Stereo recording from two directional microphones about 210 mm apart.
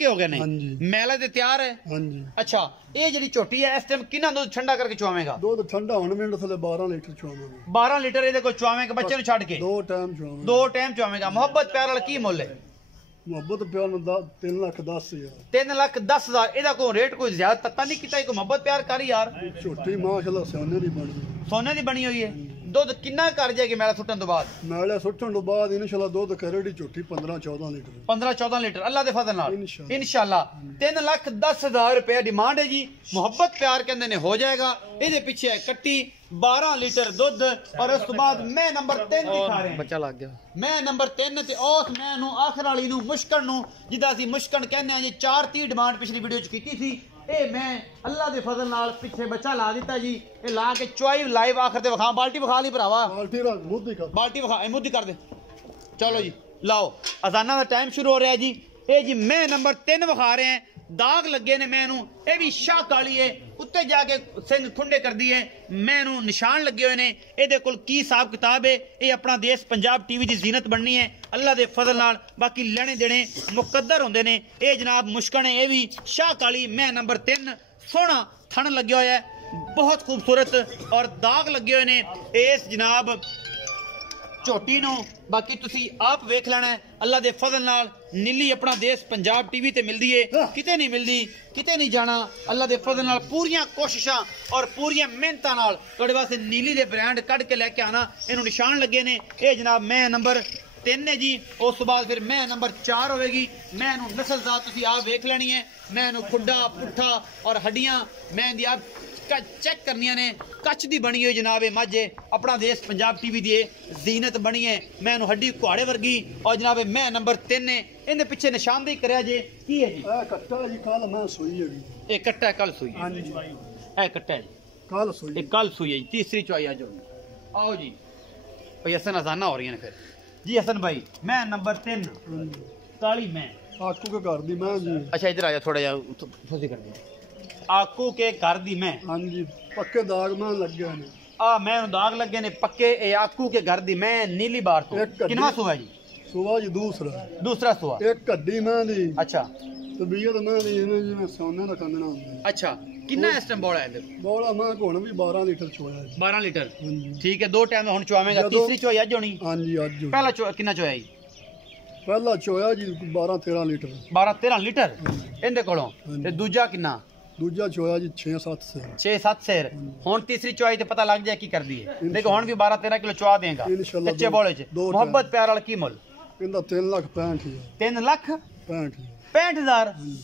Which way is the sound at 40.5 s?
25° left (ahead or behind).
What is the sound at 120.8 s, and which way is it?
A man's voice, 40° left (ahead or behind).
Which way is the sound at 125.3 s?
25° right (ahead or behind).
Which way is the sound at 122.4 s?
45° right (ahead or behind).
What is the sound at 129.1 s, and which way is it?
Speech, centre (ahead or behind).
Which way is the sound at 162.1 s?
10° left (ahead or behind).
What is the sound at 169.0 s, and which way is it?
Speech, 10° right (ahead or behind).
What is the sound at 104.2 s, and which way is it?
A man's voice, 20° left (ahead or behind).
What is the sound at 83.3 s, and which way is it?
Music, 20° right (ahead or behind).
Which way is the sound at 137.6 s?
10° right (ahead or behind).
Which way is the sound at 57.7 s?
25° right (ahead or behind).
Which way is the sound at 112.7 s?
45° left (ahead or behind).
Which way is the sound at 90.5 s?
35° right (ahead or behind).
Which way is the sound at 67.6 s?
40° right (ahead or behind).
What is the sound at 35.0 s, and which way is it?
Speech, 35° left (ahead or behind).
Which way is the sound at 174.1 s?
10° right (ahead or behind).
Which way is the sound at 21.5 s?
5° right (ahead or behind).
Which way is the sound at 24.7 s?
5° left (ahead or behind).